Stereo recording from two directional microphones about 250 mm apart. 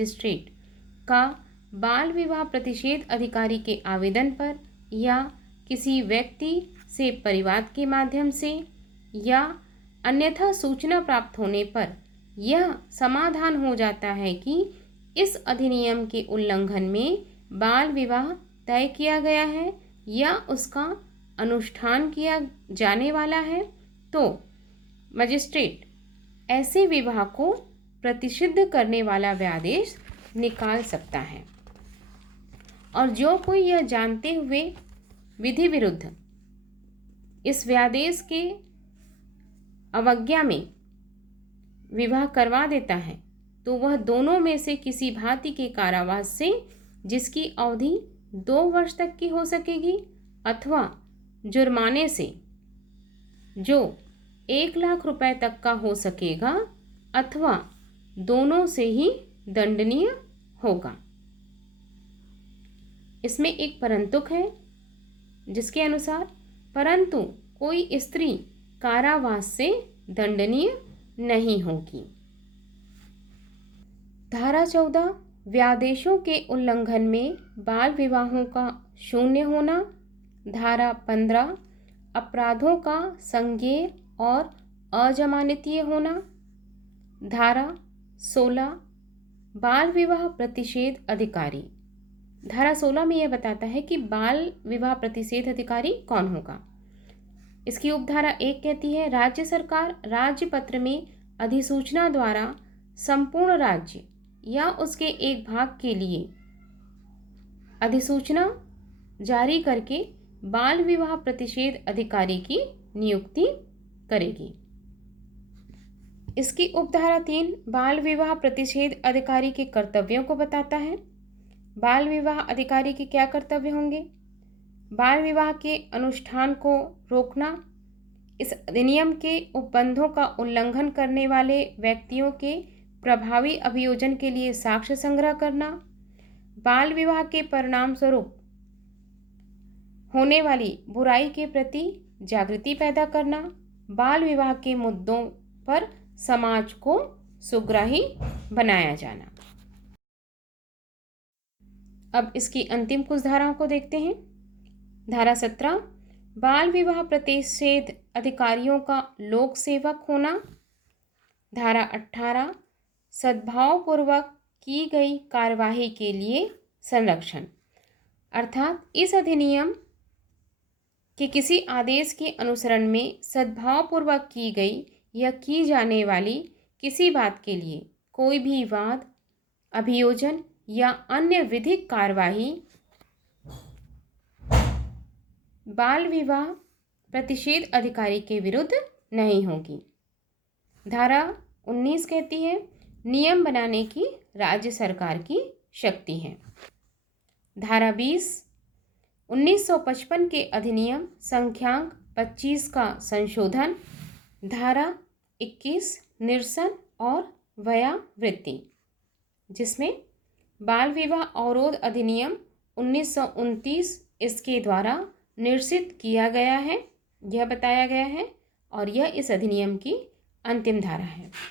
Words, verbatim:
Magistrate का बाल विवाह प्रतिषेध अधिकारी के आवेदन पर या किसी व्यक्ति से परिवाद के माध्यम से या अन्यथा सूचना प्राप्त होने पर यह समाधान हो जाता है कि इस अधिनियम के उल्लंघन में बाल विवाह तय किया गया है या उसका अनुष्ठान किया जाने वाला है, तो मजिस्ट्रेट ऐसे विवाह को प्रतिषिद्ध करने वाला व्यादेश निकाल सकता है। और जो कोई यह जानते हुए विधि विरुद्ध इस व्यादेश के अवज्ञा में विवाह करवा देता है तो वह दोनों में से किसी भांति के कारावास से, जिसकी अवधि दो वर्ष तक की हो सकेगी, अथवा जुर्माने से जो एक लाख रुपए तक का हो सकेगा, अथवा दोनों से ही दंडनीय होगा। इसमें एक परंतुक है जिसके अनुसार परंतु कोई स्त्री कारावास से दंडनीय नहीं होगी। धारा चौदह व्यादेशों के उल्लंघन में बाल विवाहों का शून्य होना। धारा पंद्रह अपराधों का संज्ञेय और अजमानतीय होना। धारा सोलह बाल विवाह प्रतिषेध अधिकारी। धारा सोलह में यह बताता है कि बाल विवाह प्रतिषेध अधिकारी कौन होगा। इसकी उपधारा एक कहती है राज्य सरकार राज्य पत्र में अधिसूचना द्वारा संपूर्ण राज्य या उसके एक भाग के लिए अधिसूचना जारी करके बाल विवाह प्रतिषेध अधिकारी की नियुक्ति करेगी। इसकी उपधारा तीन बाल विवाह प्रतिषेध अधिकारी के कर्तव्यों को बताता है। बाल विवाह अधिकारी के क्या कर्तव्य होंगे? बाल विवाह के अनुष्ठान को रोकना, इस अधिनियम के उपबंधों का उल्लंघन करने वाले व्यक्तियों के प्रभावी अभियोजन के लिए साक्ष्य संग्रह करना, बाल विवाह के परिणाम स्वरूप होने वाली बुराई के प्रति जागृति पैदा करना, बाल विवाह के मुद्दों पर समाज को सुग्राही बनाया जाना। अब इसकी अंतिम कुछ धाराओं को देखते हैं। धारा सत्रह बाल विवाह प्रतिषेध अधिकारियों का लोक सेवक होना। धारा अठारह सद्भावपूर्वक की गई कार्यवाही के लिए संरक्षण, अर्थात इस अधिनियम के किसी आदेश के अनुसरण में सद्भावपूर्वक की गई या की जाने वाली किसी बात के लिए कोई भी वाद, अभियोजन या अन्य विधिक कार्यवाही बाल विवाह प्रतिषेध अधिकारी के विरुद्ध नहीं होगी। धारा उन्नीस कहती है नियम बनाने की राज्य सरकार की शक्ति है। धारा बीस उन्नीस सौ पचपन के अधिनियम संख्यांक पच्चीस का संशोधन। धारा इक्कीस निरसन और व्यावृत्ति, जिसमें बाल विवाह अवरोध अधिनियम उन्नीस सौ उनतीस इसके द्वारा निरसित किया गया है, यह बताया गया है और यह इस अधिनियम की अंतिम धारा है।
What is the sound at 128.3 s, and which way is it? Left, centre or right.
Speech, right.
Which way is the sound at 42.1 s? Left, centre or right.
Centre.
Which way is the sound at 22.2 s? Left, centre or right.
Centre.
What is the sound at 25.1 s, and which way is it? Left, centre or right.
A woman's voice, centre.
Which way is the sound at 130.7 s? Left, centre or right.
Right.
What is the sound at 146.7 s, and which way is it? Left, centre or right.
Speech, centre.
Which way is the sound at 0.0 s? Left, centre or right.
Centre.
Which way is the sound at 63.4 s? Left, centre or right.
Centre.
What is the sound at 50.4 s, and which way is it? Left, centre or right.
A woman's voice, centre.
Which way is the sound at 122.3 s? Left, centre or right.
Right.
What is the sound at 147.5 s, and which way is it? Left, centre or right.
A woman's voice, right.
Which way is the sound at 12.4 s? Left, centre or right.
Centre.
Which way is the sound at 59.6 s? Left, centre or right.
Centre.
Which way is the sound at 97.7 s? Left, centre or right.
Centre.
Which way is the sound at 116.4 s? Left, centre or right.
Right.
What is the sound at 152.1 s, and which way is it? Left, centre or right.
A woman's voice, centre.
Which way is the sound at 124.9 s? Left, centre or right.
Right.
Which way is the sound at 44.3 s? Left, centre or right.
Centre.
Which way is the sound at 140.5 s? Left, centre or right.
Right.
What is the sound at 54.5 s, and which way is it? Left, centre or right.
A woman's voice, centre.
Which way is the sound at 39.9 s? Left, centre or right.
Centre.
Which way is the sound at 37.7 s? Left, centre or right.
Centre.